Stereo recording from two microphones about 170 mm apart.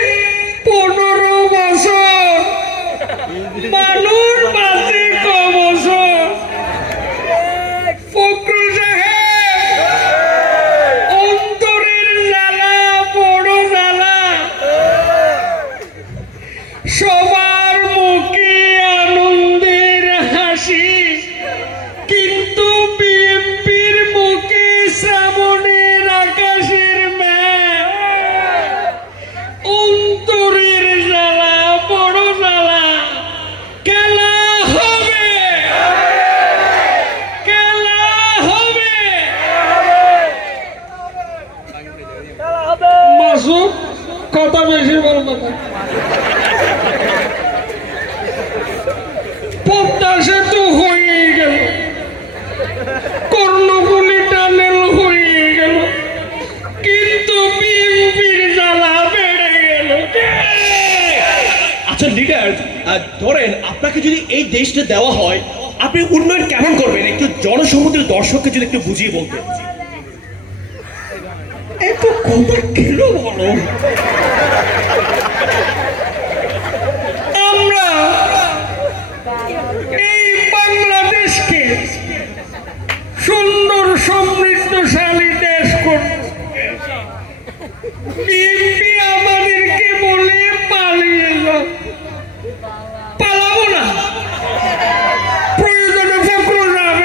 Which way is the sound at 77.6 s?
55° right (ahead or behind).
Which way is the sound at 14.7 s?
40° right (ahead or behind).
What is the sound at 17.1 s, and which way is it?
Female singing, 75° right (ahead or behind).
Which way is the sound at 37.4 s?
30° right (ahead or behind).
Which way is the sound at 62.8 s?
30° right (ahead or behind).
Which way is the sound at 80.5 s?
50° right (ahead or behind).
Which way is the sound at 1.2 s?
80° right.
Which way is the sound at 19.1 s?
30° right (ahead or behind).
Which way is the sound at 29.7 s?
25° right (ahead or behind).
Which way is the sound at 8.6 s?
90° right.